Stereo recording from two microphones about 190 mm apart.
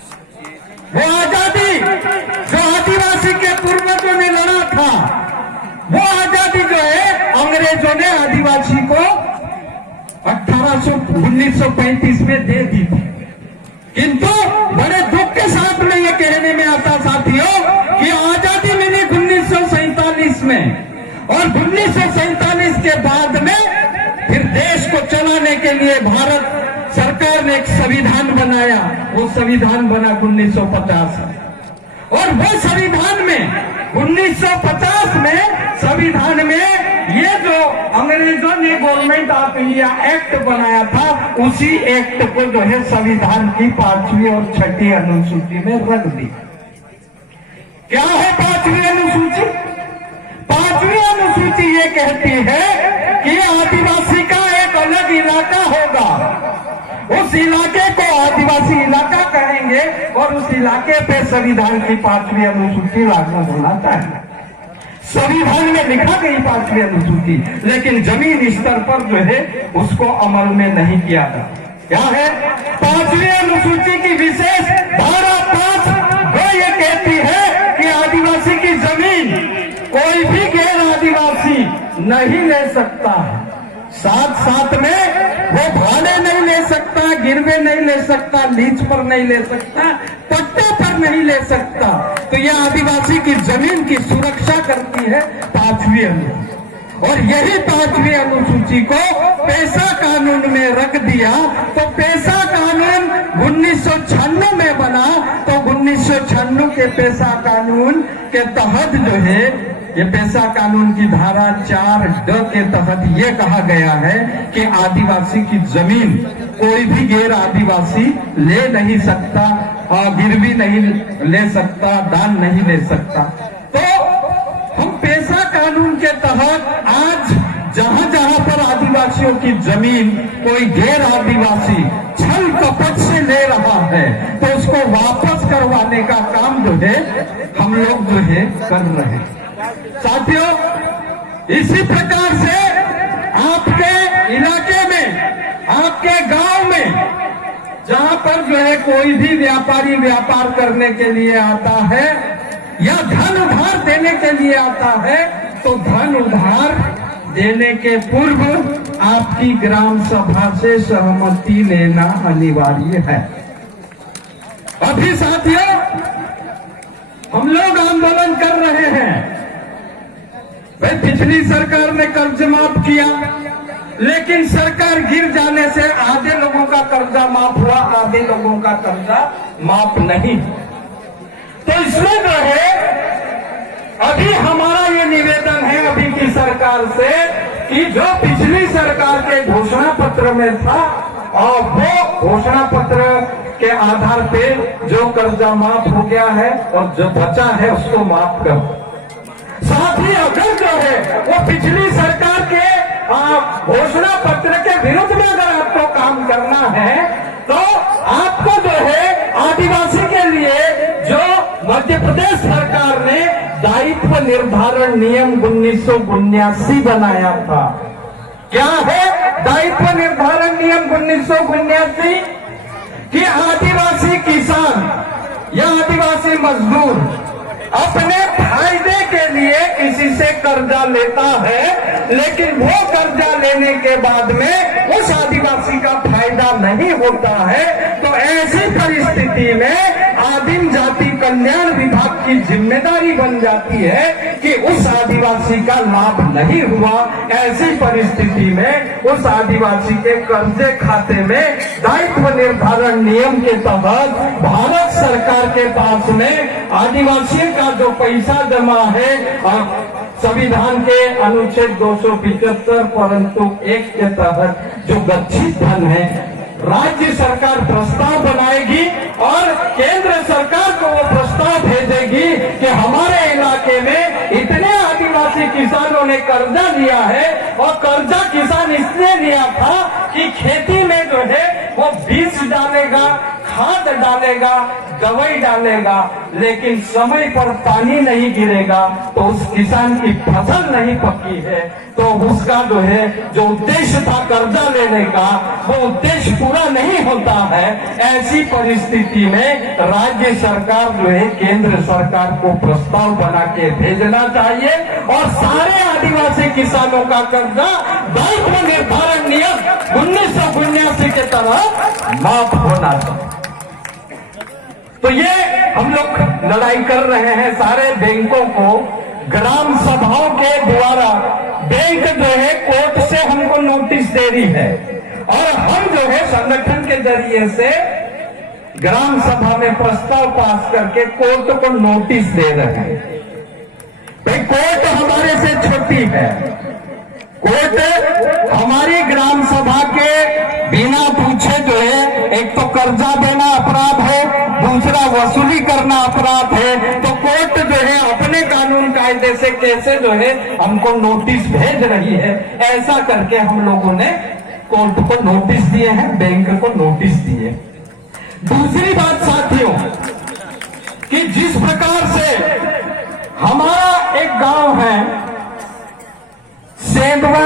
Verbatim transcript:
वो आजादी जो आदिवासी के पूर्वजों ने लड़ा था, वो आजादी जो है अंग्रेजों ने आदिवासी को अठारह सौ उन्नीस सौ पैंतीस में दे दी थी। किंतु बड़े दुख के साथ में ये कहने में आता साथियों कि आजादी मिली उन्नीस सौ सैतालीस में, और उन्नीस सौ सैतालीस के बाद में फिर देश को चलाने के लिए भारत सरकार ने एक संविधान बनाया। वो संविधान बना उन्नीस सौ पचास में, और वो संविधान में उन्नीस सौ पचास में संविधान में ये जो अंग्रेजों ने गवर्नमेंट ऑफ इंडिया एक्ट बनाया था, उसी एक्ट को जो है संविधान की पांचवी और छठी अनुसूची में रख दी। क्या है पांचवी अनुसूची? पांचवी अनुसूची ये कहती है कि आदिवासी का एक अलग इलाका होगा, उस इलाके को आदिवासी इलाका कहेंगे, और उस इलाके पे संविधान की पांचवी अनुसूची लागू होना चाहिए। संविधान में लिखा गई पांचवी अनुसूची, लेकिन जमीन स्तर पर जो है उसको अमल में नहीं किया जाता। क्या है पांचवी अनुसूची की विशेष धारा पांच? वो ये कहती है कि आदिवासी की जमीन कोई भी गैर आदिवासी नहीं ले सकता है। साथ साथ में वो भाड़े नहीं ले सकता, गिरवे नहीं ले सकता, लीज पर नहीं ले सकता, पट्टे पर नहीं ले सकता। तो यह आदिवासी की जमीन की सुरक्षा करती है पांचवी अनुसूची, और यही पांचवी अनुसूची को पैसा कानून में रख दिया। तो पैसा कानून उन्नीस सौ छियानवे में बना, तो उन्नीस सौ छियानवे के पैसा कानून के तहत जो है ये पैसा कानून की धारा चार ड के तहत ये कहा गया है कि आदिवासी की जमीन कोई भी गैर आदिवासी ले नहीं सकता, गिरवी नहीं ले सकता, दान नहीं ले सकता। तो हम पैसा कानून के तहत आज जहां जहां पर आदिवासियों की जमीन कोई गैर आदिवासी छल कपट से ले रहा है, तो उसको वापस करवाने का काम जो है हम लोग जो है कर रहे हैं। साथियों, इसी प्रकार से आपके इलाके में, आपके गांव में जहां पर जो है कोई भी व्यापारी व्यापार करने के लिए आता है या धन उधार देने के लिए आता है, तो धन उधार देने के पूर्व आपकी ग्राम सभा से सहमति लेना अनिवार्य है। अभी साथियों हम लोग आंदोलन कर रहे हैं, भाई पिछली सरकार ने कर्ज माफ किया, लेकिन सरकार गिर जाने से आधे लोगों का कर्जा माफ हुआ, आधे लोगों का कर्जा माफ नहीं। तो इसमें जो है अभी हमारा ये निवेदन है अभी की सरकार से कि जो पिछली सरकार के घोषणा पत्र में था, और वो घोषणा पत्र के आधार पे जो कर्जा माफ हो गया है और जो बचा है उसको माफ करो। साथ ही अगर जो है वो पिछली सरकार के घोषणा पत्र के विरुद्ध में अगर आपको काम करना है तो आपको जो है आदिवासी के लिए जो मध्य प्रदेश सरकार ने दायित्व निर्धारण नियम उन्नीस सौ उन्यासी बनाया था। क्या है दायित्व निर्धारण नियम उन्नीस सौ उन्यासी? कि आदिवासी किसान या आदिवासी मजदूर अपने फायदे के लिए किसी से कर्जा लेता है, लेकिन वो कर्जा लेने के बाद में उस आदिवासी का फायदा नहीं होता है, तो ऐसी परिस्थिति में आदिम जाति कल्याण विभाग की जिम्मेदारी बन जाती है कि उस आदिवासी का लाभ नहीं हुआ। ऐसी परिस्थिति में उस आदिवासी के कर्जे खाते में दायित्व निर्धारण नियम के तहत भारत सरकार के पास में आदिवासियों का जो पैसा जमा है संविधान के अनुच्छेद दो सौ पिछहत्तर परंतु एक के तहत जो गच्छित धन है राज्य सरकार प्रस्ताव बनाएगी और केंद्र सरकार को वो प्रस्ताव भेजेगी कि हमारे इलाके में इतने आदिवासी किसानों ने कर्जा लिया है और कर्जा किसान इसलिए लिया था कि खेती में जो है वो बीज डालेगा, खाद डालेगा, दवाई डालेगा, लेकिन समय पर पानी नहीं गिरेगा तो उस किसान की फसल नहीं पकी है, तो उसका जो है जो उद्देश्य था कर्जा लेने का वो उद्देश्य पूरा नहीं होता है। ऐसी परिस्थिति में राज्य सरकार जो है केंद्र सरकार को प्रस्ताव बना के भेजना चाहिए और सारे आदिवासी किसानों का कर्जा दायित्व निर्धारण नियम उन्नीस सौ उन्यासी के तरह माफ होना चाहिए। तो ये हम लोग लड़ाई कर रहे हैं सारे बैंकों को ग्राम सभाओं के द्वारा। बैंक जो है कोर्ट से हमको नोटिस दे रही है और हम जो है संगठन के जरिए से ग्राम सभा में प्रस्ताव पास करके कोर्ट को नोटिस दे रहे हैं। भाई कोर्ट हमारे से छोटी है, कोर्ट हमारी ग्राम सभा के बिना पूछे जो है एक तो कर्जा देना अपराध है, दूसरा वसूली करना अपराध है, तो कोर्ट जो है अपने कानून कायदे से कैसे जो है हमको नोटिस भेज रही है। ऐसा करके हम लोगों ने कोर्ट को नोटिस दिए हैं, बैंक को नोटिस दिए। दूसरी बात साथियों कि जिस प्रकार से हमारा एक गांव है सेंधवा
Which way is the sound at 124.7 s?
55° left (ahead or behind).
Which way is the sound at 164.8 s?
55° left (ahead or behind).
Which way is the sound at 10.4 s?
55° left (ahead or behind).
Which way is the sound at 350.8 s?
35° right (ahead or behind).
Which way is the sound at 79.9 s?
45° left (ahead or behind).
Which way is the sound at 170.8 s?
55° left (ahead or behind).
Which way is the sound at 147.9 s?
55° left (ahead or behind).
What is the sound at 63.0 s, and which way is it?
A man's voice, 40° left (ahead or behind).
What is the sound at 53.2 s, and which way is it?
Music, 50° left (ahead or behind).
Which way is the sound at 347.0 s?
45° right (ahead or behind).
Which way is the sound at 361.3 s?
35° right (ahead or behind).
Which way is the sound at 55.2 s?
45° left (ahead or behind).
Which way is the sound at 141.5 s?
55° left (ahead or behind).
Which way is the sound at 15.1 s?
60° left (ahead or behind).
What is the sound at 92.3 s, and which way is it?
A man's voice, 55° left (ahead or behind).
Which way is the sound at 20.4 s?
50° left (ahead or behind).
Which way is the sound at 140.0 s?
50° left (ahead or behind).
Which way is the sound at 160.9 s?
55° left (ahead or behind).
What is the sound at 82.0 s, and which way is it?
A man's voice, 50° left (ahead or behind).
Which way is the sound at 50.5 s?
50° left (ahead or behind).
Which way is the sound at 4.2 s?
55° left (ahead or behind).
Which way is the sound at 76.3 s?
55° left (ahead or behind).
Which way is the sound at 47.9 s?
45° left (ahead or behind).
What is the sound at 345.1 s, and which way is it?
A man's voice, 25° right (ahead or behind).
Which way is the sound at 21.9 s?
50° left (ahead or behind).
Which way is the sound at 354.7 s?
30° right (ahead or behind).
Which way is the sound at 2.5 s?
55° left (ahead or behind).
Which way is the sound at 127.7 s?
55° left (ahead or behind).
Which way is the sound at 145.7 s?
55° left (ahead or behind).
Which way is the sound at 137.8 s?
55° left (ahead or behind).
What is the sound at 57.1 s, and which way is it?
Music, 50° left (ahead or behind).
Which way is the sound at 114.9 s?
55° left (ahead or behind).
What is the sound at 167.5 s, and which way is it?
A man's voice, 55° left (ahead or behind).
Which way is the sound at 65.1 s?
45° left (ahead or behind).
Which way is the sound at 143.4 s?
55° left (ahead or behind).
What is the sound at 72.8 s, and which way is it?
A man's voice, 45° left (ahead or behind).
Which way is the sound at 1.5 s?
60° left (ahead or behind).